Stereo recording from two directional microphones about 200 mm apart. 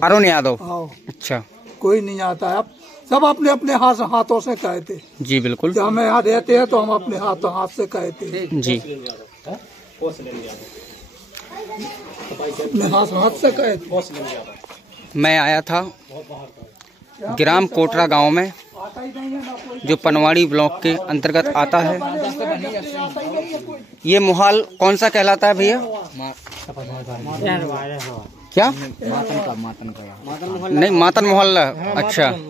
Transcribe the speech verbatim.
अरुण यादव। अच्छा, कोई नहीं आता है, सब अपने अपने हाथ हाथों से कहते जी। बिल्कुल, जब हमें यहाँ रहते हैं तो हम अपने हाथ हाथ से कहते जी, अपने हाथ हाथ से कहते। मैं आया था ग्राम कोटरा गांव में, जो पनवाड़ी ब्लॉक के अंतर्गत आता है। ये मोहाल कौन सा कहलाता है भैया? क्या? मातन का, मातन का नहीं, मातन मोहल्ला। अच्छा।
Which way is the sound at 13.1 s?
50° right (ahead or behind).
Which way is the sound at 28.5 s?
15° left (ahead or behind).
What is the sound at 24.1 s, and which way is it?
Speech, 15° left (ahead or behind).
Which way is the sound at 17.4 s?
Centre (ahead or behind).